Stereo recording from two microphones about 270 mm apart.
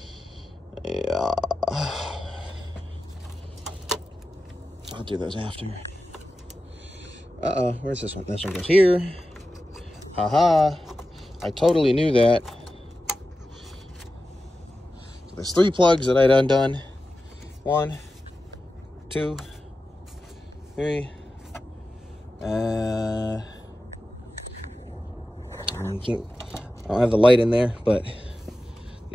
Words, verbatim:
Yeah. I'll do those after. Uh-oh, where's this one? This one goes here. Haha. I totally knew that. So there's three plugs that I'd undone. One, two, three. Uh, I can't, I don't have the light in there, but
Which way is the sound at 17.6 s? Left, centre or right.
Centre.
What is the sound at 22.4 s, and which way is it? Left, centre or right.
Mantra, centre.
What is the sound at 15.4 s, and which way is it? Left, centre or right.
Speech, centre.